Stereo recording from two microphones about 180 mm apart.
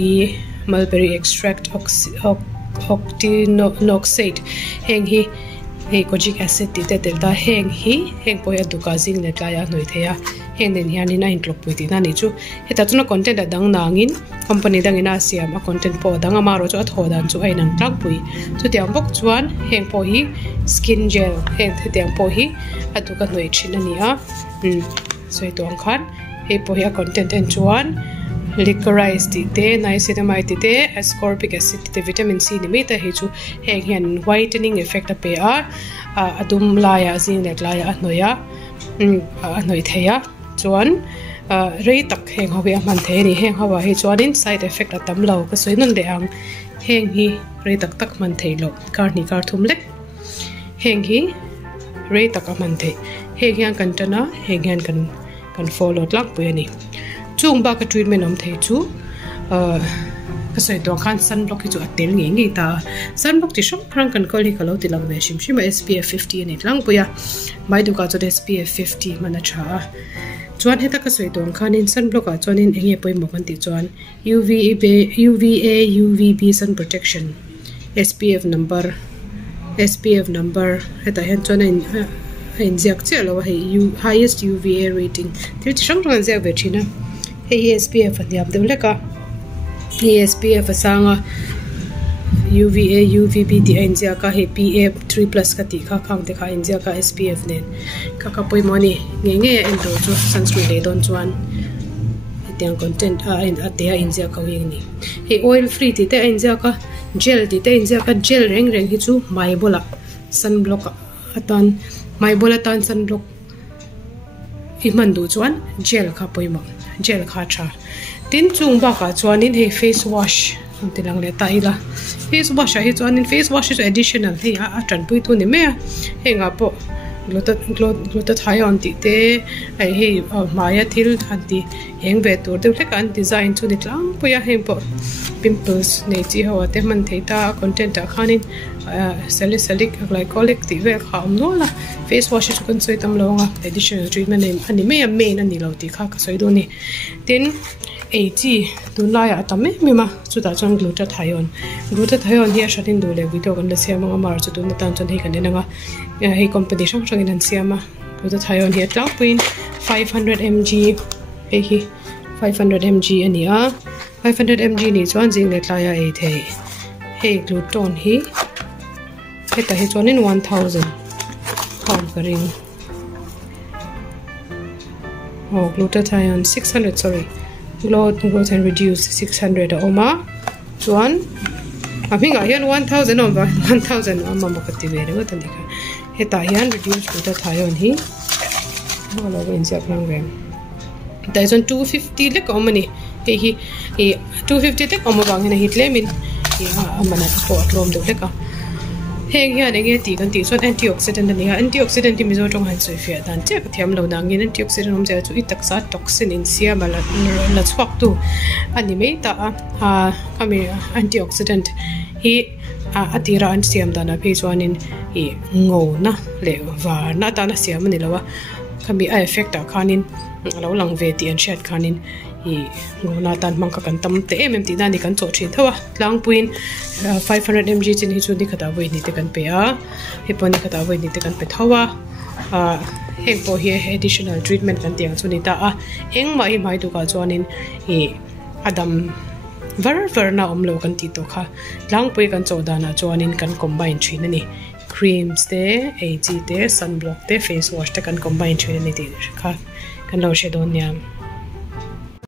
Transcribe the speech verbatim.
mulberry extract octinoxate heng hi he kojic acid ti te delta heng hi heng poya duka jing le tlaya noi theya heng nen hian in a intlok puiti na ni chu heta chuna content a dang nangin company dangina siam a content po dang ama ro chu a thodan chu ai nang tlak pui chu tiang bok chuan heng po hi skin gel heng tiang po hi aduka noi thin ani a um so i tong khan he po hi content en chuan licorice ti te niacinamide ti te ascorbic acid ti te vitamin C ni me ta he chu heng hian whitening effect a pe a adum laya jing le tlaya a hnoya a hnoi theya chuan rei tak heng hobi a man the ni heng hawa he chuanin side effect atam lo ka soinun le ang heng hi rei tak tak man thei lo kar ni kar thum lek heng hi rei tak a man the heng hian kan tana heng hian kan kan follow tlak pu ani chung ba ka treatment om thei chu ka soi to khan sunblock chu atel nge nge ta sunblock ti shop khrang kan kol hi khalo ti lang ve shim shim S P F fifty ani tlang puya mai du ka chu S P F fifty mana tha chuan heta ka soi to khan in sunblock a chuan in enge poi mo kan ti chuan U V A U V A U V B sun protection S P F number S P F number heta hen chuan in in ziak che lo he highest U V A rating til ti shang rang ziak ve thina he S P F aniam de leka he S P F asanga U V A U V B ti enja ka he P A three plus ka ti kha khang te kha enja ka S P F nen ka ka poi moni nge nge endo chu sunscreen le don chuan itiang content a in atea enja ka wi ni he oil free ti te enja ka gel ti te enja ka gel reng reng hi chu mai bola sunblock atan mai bola tan sunblock i man du chuan gel kha poi mo gel kha tha tin chung ba ka chuan in he face wash tilang le ta ila face wash hi chuan in face wash is additional he a tran pui tu ni me henga po glutathione ti te ai he maya thil thanti heng ve tur de le kan design chu ni tlang puya heng po pimples nei chi hawa te man theita content a khanin salicylic glycolic ti ve kham no la face wash chu kan soi tam longa additional treatment name ani me main ani lo ti kha ka soi do ni tin eighty tu la ya ta me me ma chu ta chang glutathione glutathione hi shatin do le video kan le siama mar chu tu na tan chan he kan ne nga he competition chang in siama glutathione hi tlang puin five hundred milligrams he hi five hundred milligrams ani a five hundred milligrams ni chuan jing le tlaya e the he gluton hi he ta he chuan in one thousand count karing oh glutathione six hundred sorry gluten reduced six hundred oma chuan I think I hian one thousand over one thousand ama makati ve re ta likha heta hian reduced glutathione hi wala wen sia plang ve ta is on two fifty le komani he hi e two fifty te kom bang hena hitle min e amana ko atlom de le ka heng hian enge ti kan ti chuan antioxidant ani ha antioxidant mi zo tong han soi fia dan che pathiam lo nangin antioxidant om ja chu i taksa toxin in sia mala la chwak tu ani me ta a kami antioxidant hi atira an siam dana phe chuan in e ngo na le var na ta na siam ani lawa kami a effect a khanin lo lang ve ti an shat khanin e ngona tan mangka kan tam te em ti na ni kan cho thin thawa tlang puin five hundred milligrams chin hi chu ni khata voi ni te kan pe a he poni khata voi ni te kan pe thawa a heng po hi additional treatment kan tiang chu ni ta a eng mai mai du ka chuanin e adam var var na omlo kan ti to kha tlang pui kan cho dana chuanin kan combine thin ani creams te ag te sunblock te face wash te kan combine thin ani ti kha kan lo she don niam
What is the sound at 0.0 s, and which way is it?
Speech, centre (ahead or behind).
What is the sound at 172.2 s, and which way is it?
Speech, 10° right (ahead or behind).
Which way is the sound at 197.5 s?
10° left (ahead or behind).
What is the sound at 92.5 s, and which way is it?
Speech, centre (ahead or behind).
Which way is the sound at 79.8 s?
Centre (ahead or behind).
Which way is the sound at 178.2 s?
15° right (ahead or behind).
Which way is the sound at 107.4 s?
Centre (ahead or behind).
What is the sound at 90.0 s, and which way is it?
Speech, centre (ahead or behind).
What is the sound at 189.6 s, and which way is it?
A woman's voice, 15° right (ahead or behind).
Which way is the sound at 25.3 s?
5° right (ahead or behind).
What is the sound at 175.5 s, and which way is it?
Speech, 5° right (ahead or behind).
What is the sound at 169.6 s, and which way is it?
Speech, 5° right (ahead or behind).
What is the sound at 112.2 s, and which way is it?
Speech, 5° right (ahead or behind).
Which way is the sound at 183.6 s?
10° right (ahead or behind).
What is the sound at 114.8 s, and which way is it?
A woman's voice, 5° right (ahead or behind).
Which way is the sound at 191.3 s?
5° right (ahead or behind).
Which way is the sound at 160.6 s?
10° right (ahead or behind).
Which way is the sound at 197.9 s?
5° right (ahead or behind).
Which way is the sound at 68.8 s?
5° right (ahead or behind).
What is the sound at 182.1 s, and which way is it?
Speech, 10° right (ahead or behind).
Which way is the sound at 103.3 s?
55° left (ahead or behind).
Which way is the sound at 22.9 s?
5° right (ahead or behind).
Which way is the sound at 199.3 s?
5° right (ahead or behind).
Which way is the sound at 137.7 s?
10° right (ahead or behind).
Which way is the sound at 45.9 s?
5° right (ahead or behind).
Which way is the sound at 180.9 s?
20° right (ahead or behind).